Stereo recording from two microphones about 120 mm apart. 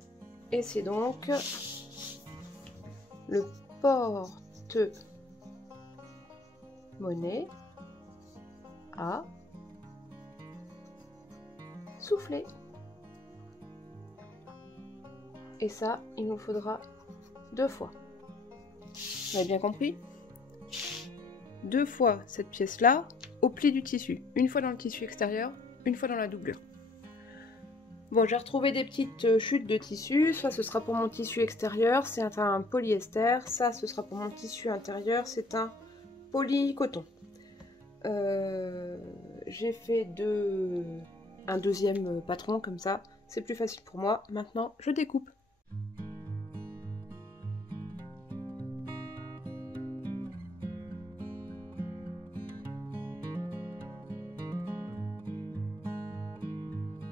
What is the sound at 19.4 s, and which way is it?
Speech, 75° left (ahead or behind).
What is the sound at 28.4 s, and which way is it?
Speech, 45° left (ahead or behind).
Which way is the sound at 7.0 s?
25° left (ahead or behind).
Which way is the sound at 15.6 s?
25° left (ahead or behind).